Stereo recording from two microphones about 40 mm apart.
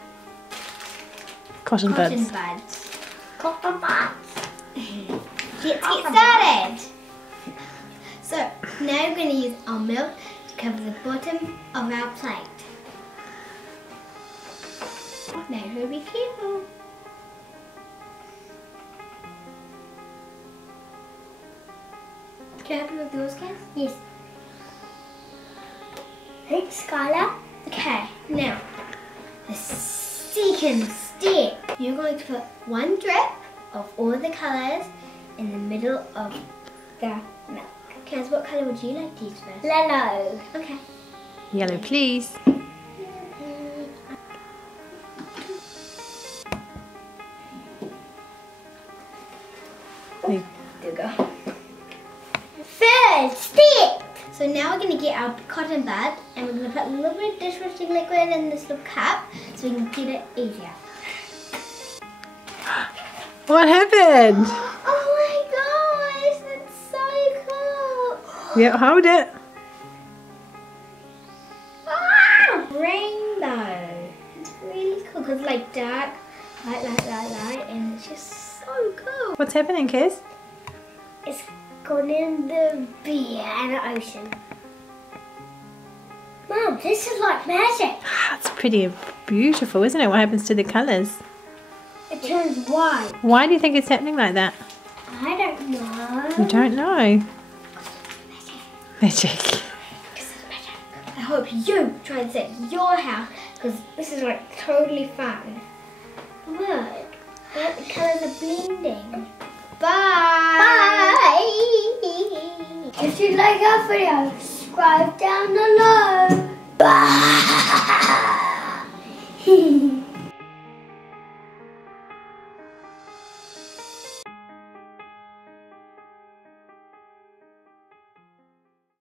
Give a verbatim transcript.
Cotton, Cotton buds. buds. Cotton buds. Let's get started. So now we're going to use our milk to cover the bottom of our plate. Now we'll be careful. Can I help you with yours, Cass? Yes. Thanks, Skylar. Okay, now the second step. You're going to put one drip of all the colours in the middle of the milk. Cass, what colour would you like to use first? Yellow. Okay. Yellow, please. There we go. Third step. So now we're going to get our cotton bud and we're going to put a little bit of dishwashing liquid in this little cup so we can get it easier. What happened? Oh my gosh, that's so cool. Yeah, hold it. Ah, rainbow. It's really cool because it's like dark, light, light, light, light, and it's just so cool. What's happening, Cass? It's gone in the beer and the ocean. Mum, this is like magic. It's pretty beautiful, isn't it? What happens to the colours? It turns white. Why do you think it's happening like that? I don't know. You don't know? Magic. Magic. This is magic. I hope you try this at your house because this is like totally fun. Look, the colours are blending. Bye. Bye. If you like our video, subscribe down below. Bye.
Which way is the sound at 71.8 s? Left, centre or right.
Centre.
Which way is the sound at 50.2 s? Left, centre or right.
Centre.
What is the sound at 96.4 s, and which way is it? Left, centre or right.
Speech, left.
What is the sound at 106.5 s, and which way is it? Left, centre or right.
Speech, centre.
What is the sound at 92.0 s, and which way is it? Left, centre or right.
A child's voice, centre.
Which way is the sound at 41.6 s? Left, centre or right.
Centre.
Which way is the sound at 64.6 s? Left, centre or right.
Centre.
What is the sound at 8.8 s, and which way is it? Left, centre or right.
Speech, centre.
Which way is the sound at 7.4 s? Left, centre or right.
Centre.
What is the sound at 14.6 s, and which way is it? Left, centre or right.
Music, centre.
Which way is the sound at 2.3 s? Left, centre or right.
Centre.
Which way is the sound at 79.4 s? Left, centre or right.
Left.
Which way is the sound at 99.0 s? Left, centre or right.
Left.